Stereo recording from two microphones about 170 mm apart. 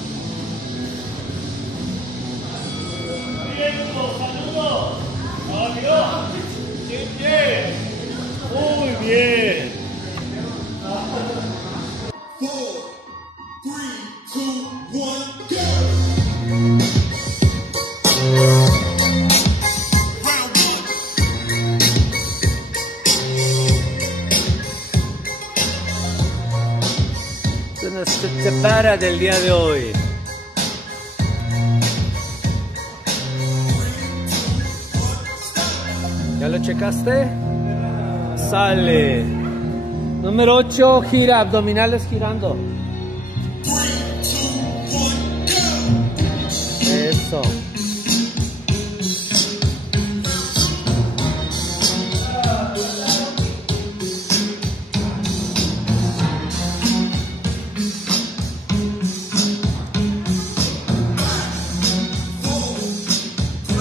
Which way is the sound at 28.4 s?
5° right (ahead or behind).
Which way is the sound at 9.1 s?
60° right (ahead or behind).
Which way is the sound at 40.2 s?
30° right (ahead or behind).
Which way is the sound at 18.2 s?
5° left (ahead or behind).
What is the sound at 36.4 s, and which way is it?
Speech, 5° right (ahead or behind).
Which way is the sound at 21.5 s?
65° left (ahead or behind).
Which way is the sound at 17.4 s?
50° right (ahead or behind).